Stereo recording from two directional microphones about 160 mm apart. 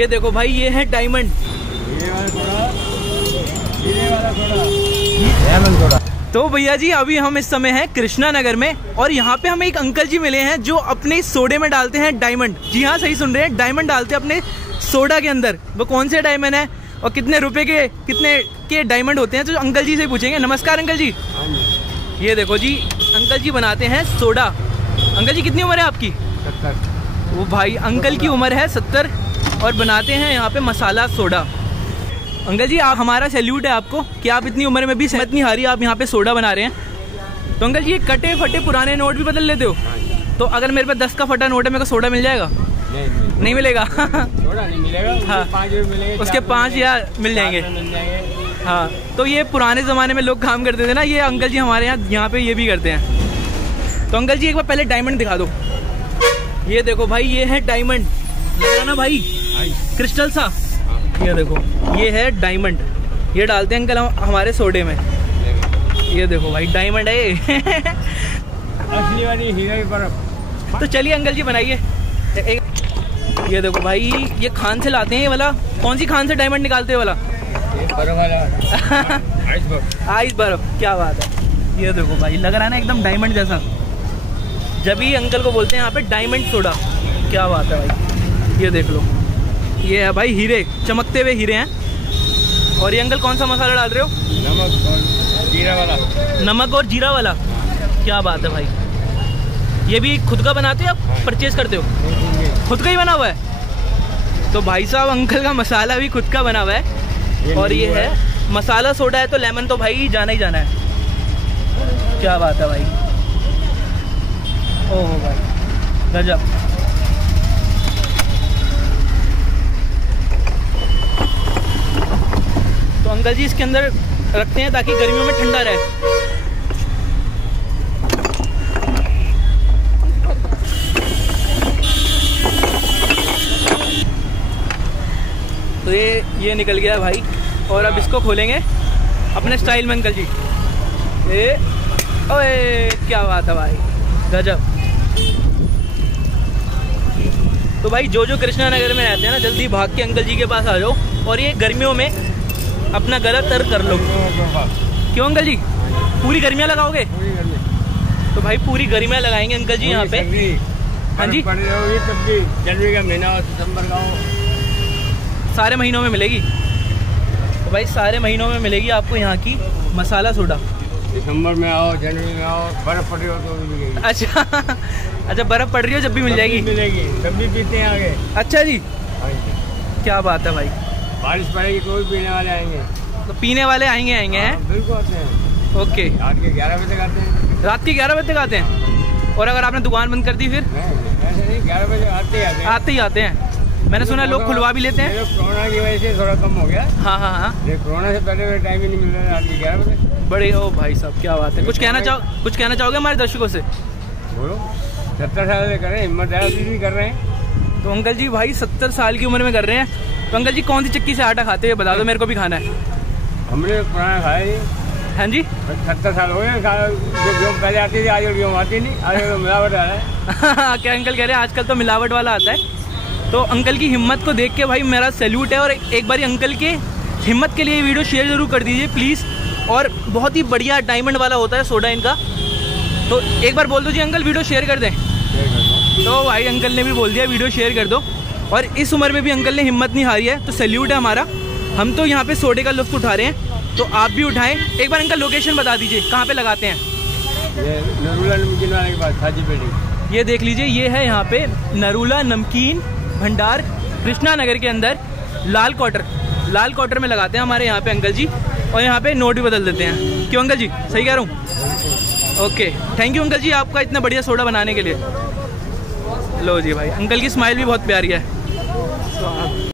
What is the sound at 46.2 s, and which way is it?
Speech, centre (ahead or behind).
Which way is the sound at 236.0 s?
5° left (ahead or behind).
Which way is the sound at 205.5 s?
20° right (ahead or behind).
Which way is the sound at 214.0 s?
15° right (ahead or behind).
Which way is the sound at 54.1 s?
Centre (ahead or behind).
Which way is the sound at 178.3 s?
20° right (ahead or behind).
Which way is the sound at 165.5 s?
10° left (ahead or behind).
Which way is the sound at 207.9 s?
15° left (ahead or behind).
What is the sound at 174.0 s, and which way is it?
Speech, centre (ahead or behind).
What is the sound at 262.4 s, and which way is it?
Speech, 5° left (ahead or behind).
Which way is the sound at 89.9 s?
5° left (ahead or behind).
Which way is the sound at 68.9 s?
35° right (ahead or behind).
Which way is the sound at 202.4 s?
5° left (ahead or behind).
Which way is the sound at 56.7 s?
5° left (ahead or behind).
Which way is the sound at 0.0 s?
5° left (ahead or behind).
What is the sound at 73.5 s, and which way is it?
Speech, 10° left (ahead or behind).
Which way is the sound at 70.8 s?
5° left (ahead or behind).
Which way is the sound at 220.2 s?
10° left (ahead or behind).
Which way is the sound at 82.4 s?
15° right (ahead or behind).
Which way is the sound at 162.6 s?
65° right (ahead or behind).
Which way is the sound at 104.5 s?
5° left (ahead or behind).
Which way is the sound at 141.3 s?
15° left (ahead or behind).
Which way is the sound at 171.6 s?
70° right (ahead or behind).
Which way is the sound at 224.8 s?
5° left (ahead or behind).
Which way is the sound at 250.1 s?
Centre (ahead or behind).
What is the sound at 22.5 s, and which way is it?
A man's voice, centre (ahead or behind).